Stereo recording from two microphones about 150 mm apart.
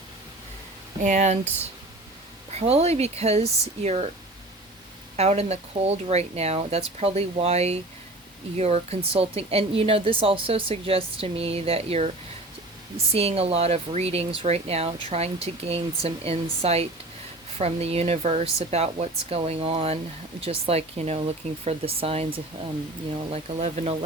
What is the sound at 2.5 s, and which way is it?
Speech, 45° right (ahead or behind).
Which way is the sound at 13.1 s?
45° right (ahead or behind).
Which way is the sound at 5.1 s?
45° right (ahead or behind).